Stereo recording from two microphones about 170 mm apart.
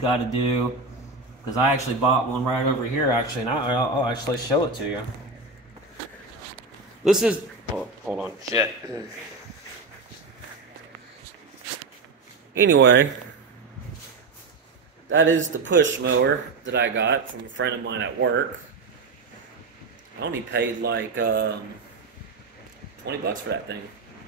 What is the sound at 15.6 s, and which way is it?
Speech, 90° right.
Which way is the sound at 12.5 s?
90° right.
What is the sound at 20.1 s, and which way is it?
Speech, 75° right (ahead or behind).